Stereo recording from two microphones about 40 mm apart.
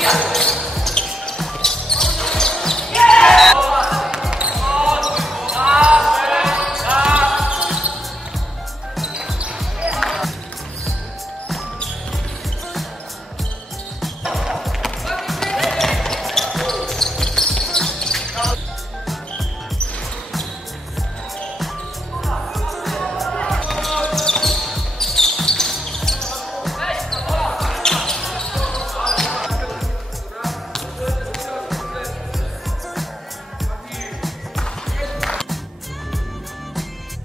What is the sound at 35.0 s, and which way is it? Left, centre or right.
Music, centre.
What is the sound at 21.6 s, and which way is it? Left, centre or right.
Music, centre.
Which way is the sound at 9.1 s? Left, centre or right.
Right.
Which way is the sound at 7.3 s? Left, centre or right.
Centre.